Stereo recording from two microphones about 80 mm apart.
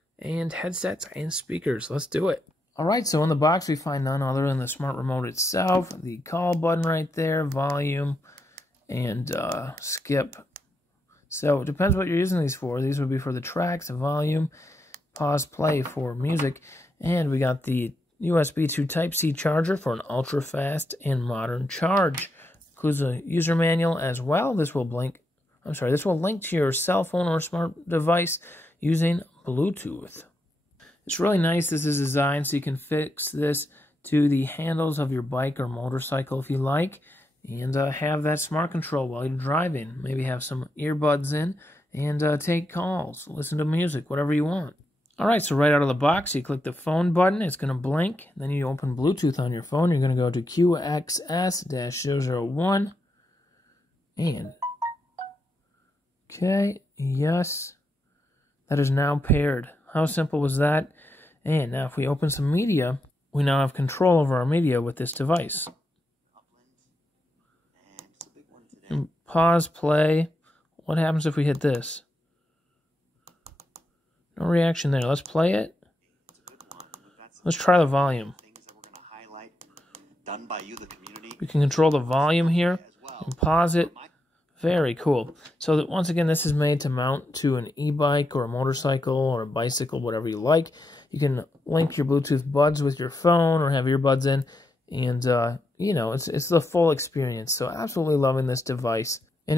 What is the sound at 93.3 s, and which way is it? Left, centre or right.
Speech, left.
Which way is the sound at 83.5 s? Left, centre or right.
Centre.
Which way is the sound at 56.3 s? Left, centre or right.
Left.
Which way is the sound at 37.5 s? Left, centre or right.
Left.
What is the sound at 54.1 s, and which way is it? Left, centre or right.
Speech, left.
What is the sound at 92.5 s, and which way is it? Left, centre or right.
Speech, left.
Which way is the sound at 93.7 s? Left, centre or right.
Left.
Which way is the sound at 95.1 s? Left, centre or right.
Left.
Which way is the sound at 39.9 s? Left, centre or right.
Left.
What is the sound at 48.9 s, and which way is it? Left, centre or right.
Speech, left.